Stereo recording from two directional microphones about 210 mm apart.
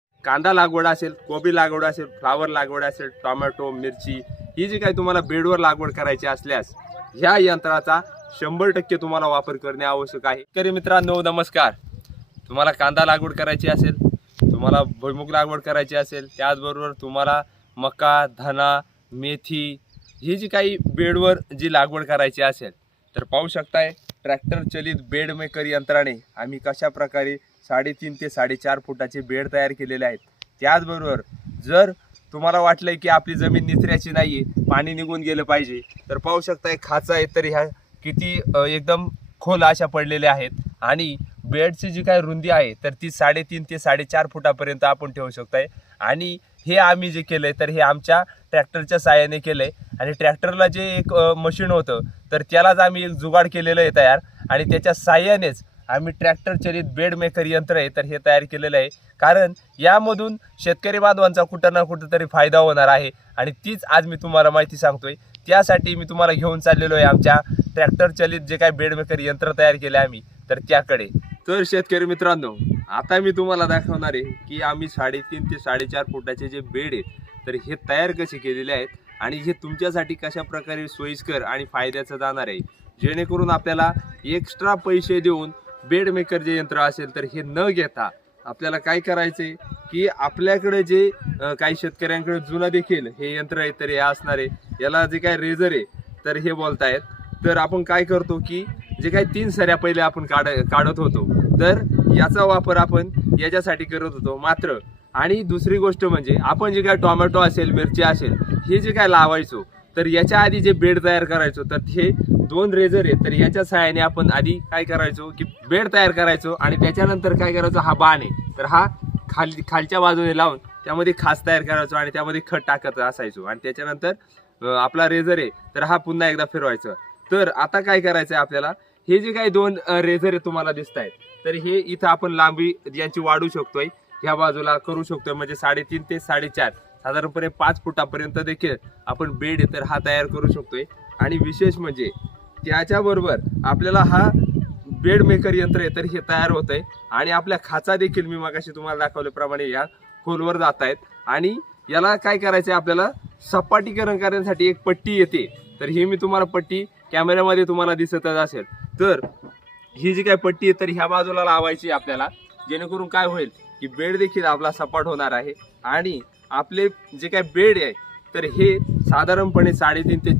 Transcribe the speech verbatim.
कांदा लागवड असेल, कोबी लागवड असेल, फ्लावर लागवड असेल, टोमॅटो, मिरची, ही जी काही तुम्हाला बेडवर लागवड करायची असल्यास ह्या यंत्राचा शंभर टक्के तुम्हाला वापर करणे आवश्यक आहे। शेतकरी मित्रांनो नमस्कार। तुम्हाला कांदा लागवड करायची असेल, तुम्हाला भुईमुग लागवड करायची असेल, त्याचबरोबर तुम्हाला मका, धना, मेथी ही जी काही बेडवर जी लागवड करायची असेल तर पाहू शकताय ट्रॅक्टर चलित बेड मेकर यंत्राने आम्ही कशा प्रकारे साडेतीन ते साडेचार फुटाचे बेड तयार केलेले आहेत। त्याचबरोबर जर तुम्हाला वाटलंय की आपली जमीन निचऱ्याची नाहीये, पाणी निघून गेलं पाहिजे, तर पाहू शकताय खाचा आहे तर ह्या किती एकदम खोल अशा पडलेल्या आहेत आणि बेडची जी काही रुंदी आहे तर ती साडेतीन ते साडेचार फुटापर्यंत आपण ठेवू शकताय। आणि हे आम्ही जे केलंय तर हे आमच्या ट्रॅक्टरच्या साहाय्याने केलंय आणि ट्रॅक्टरला जे एक मशीन होतं तर त्यालाच आम्ही एक जुगाड केलेलं आहे तयार आणि त्याच्या साहाय्यानेच आम्ही ट्रॅक्टर चलित बेड मेकर यंत्र आहे तर हे तयार केलेलं आहे। कारण यामधून शेतकरी बांधवांचा कुठं ना कुठं तरी फायदा होणार आहे आणि तीच आज मी तुम्हाला माहिती सांगतोय। त्यासाठी मी तुम्हाला घेऊन चाललेलो आहे आमच्या ट्रॅक्टर चलित जे काही बेड मेकर यंत्र तयार केले आम्ही तर त्याकडे। तर शेतकरी मित्रांनो आता मी तुम्हाला दाखवणार आहे की आम्ही साडेतीन ते साडेचार फुटाचे जे बेड आहेत तर हे तयार कसे केलेले आहेत आणि हे तुमच्यासाठी कशा प्रकारे सोयीस्कर आणि फायद्याचं जाणार आहे, जेणेकरून आपल्याला एक्स्ट्रा पैसे देऊन बेड मेकर जे यंत्र असेल तर हे न घेता आपल्याला काय करायचे की आपल्याकडे जे काही शेतकऱ्यांकडे जुनं देखील हे यंत्र आहे तर हे असणार आहे। याला जे काही रेझर आहे तर हे बोलतायत तर आपण काय करतो की जे काही तीन सऱ्या पहिले आपण काढ काढत होतो तर याचा वापर आपण याच्यासाठी करत होतो मात्र। आणि दुसरी गोष्ट म्हणजे आपण जे काय टोमॅटो असेल, मिरची असेल, हे जे काय लावायचो तर याच्या आधी जे बेड तयार करायचो तर हे दोन रेझर आहे तर याच्या सहाय्याने आपण आधी काय करायचो की बेड तयार करायचो आणि त्याच्यानंतर काय करायचो, हा बाण आहे तर हा खाली खालच्या बाजूने लावून त्यामध्ये खास तयार करायचो आणि त्यामध्ये खत टाकत असायचो आणि त्याच्यानंतर आपला रेझर आहे तर हा पुन्हा एकदा फिरवायचं। तर आता काय करायचं आहे आपल्याला, हे जे काही दोन रेझर तुम्हाला दिसत आहेत तर हे इथं आपण लांबी यांची वाढू शकतोय, ह्या बाजूला करू शकतोय, म्हणजे साडेतीन ते साडेचार साधारणपणे पाच फुटापर्यंत देखील आपण बेड तर हा तयार करू शकतोय। आणि विशेष म्हणजे त्याच्याबरोबर आपल्याला हा बेड मेकर यंत्र आहे तर हे तयार होत आहे आणि आपल्या खाचा देखील मी मगाशी तुम्हाला दाखवल्याप्रमाणे या खोलवर जात आहेत आणि याला काय करायचं आहे आपल्याला सपाटीकरण करण्यासाठी एक पट्टी येते तर ही मी तुम्हाला पट्टी कॅमेऱ्यामध्ये तुम्हाला दिसतच असेल तर ही जी काय पट्टी आहे तर ह्या बाजूला लावायची आपल्याला, जेणेकरून काय होईल की बेड देखील आपला सपाट होणार आहे आणि आपले जे काय बेड आहे तर हे साधारणपणे साडेतीन ते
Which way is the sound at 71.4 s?
5° left (ahead or behind).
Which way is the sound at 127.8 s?
5° left (ahead or behind).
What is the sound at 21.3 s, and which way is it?
A man's voice, centre (ahead or behind).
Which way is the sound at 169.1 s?
10° left (ahead or behind).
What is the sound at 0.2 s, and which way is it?
Speech, 5° left (ahead or behind).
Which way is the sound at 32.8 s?
10° right (ahead or behind).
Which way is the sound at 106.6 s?
5° left (ahead or behind).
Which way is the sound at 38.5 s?
Centre (ahead or behind).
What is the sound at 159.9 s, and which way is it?
A man's voice, 10° right (ahead or behind).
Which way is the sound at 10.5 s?
20° left (ahead or behind).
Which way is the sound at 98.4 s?
25° left (ahead or behind).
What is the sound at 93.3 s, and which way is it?
Speech, 5° left (ahead or behind).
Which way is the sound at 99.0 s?
5° left (ahead or behind).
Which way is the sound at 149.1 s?
10° left (ahead or behind).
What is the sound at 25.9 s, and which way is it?
Speech, 15° left (ahead or behind).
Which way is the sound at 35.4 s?
10° right (ahead or behind).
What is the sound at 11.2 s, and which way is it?
Speech, centre (ahead or behind).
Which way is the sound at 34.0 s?
20° left (ahead or behind).